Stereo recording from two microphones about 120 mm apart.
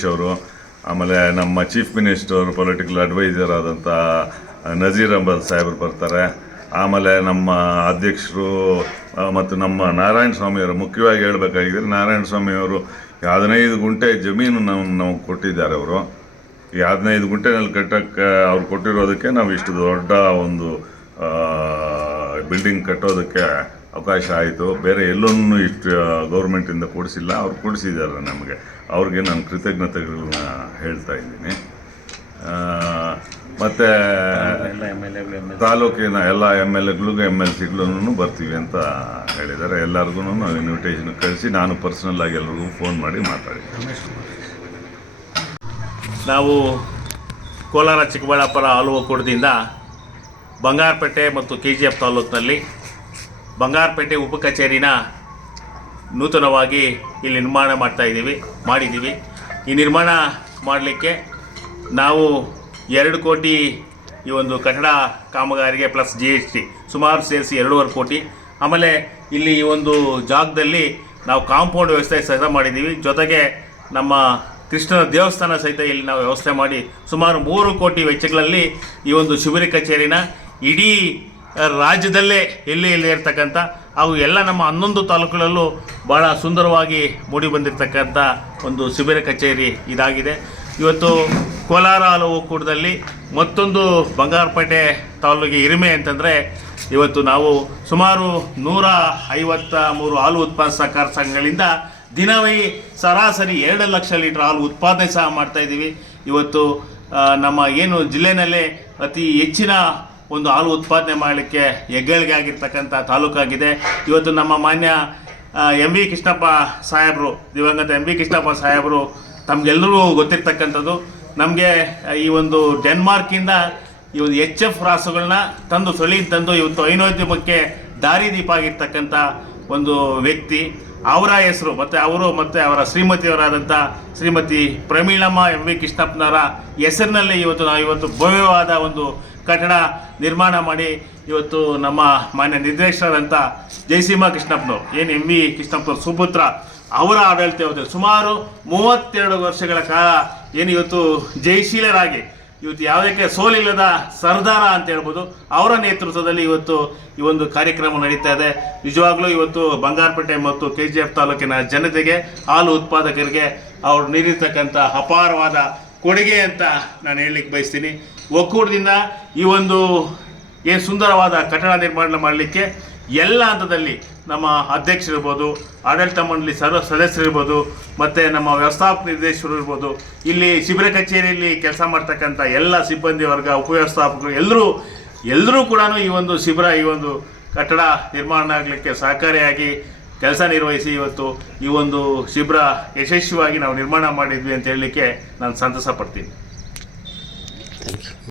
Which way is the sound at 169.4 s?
15° right (ahead or behind).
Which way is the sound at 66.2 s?
15° right (ahead or behind).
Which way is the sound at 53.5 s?
10° right (ahead or behind).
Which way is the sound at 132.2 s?
20° right (ahead or behind).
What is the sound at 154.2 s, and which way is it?
A man's voice, 20° right (ahead or behind).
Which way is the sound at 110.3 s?
20° right (ahead or behind).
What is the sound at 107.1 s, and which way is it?
A man's voice, 25° right (ahead or behind).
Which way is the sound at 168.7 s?
35° right (ahead or behind).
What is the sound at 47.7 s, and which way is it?
A man's voice, 15° right (ahead or behind).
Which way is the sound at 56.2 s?
10° right (ahead or behind).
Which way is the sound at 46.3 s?
15° right (ahead or behind).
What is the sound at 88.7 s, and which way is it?
A man's voice, 5° right (ahead or behind).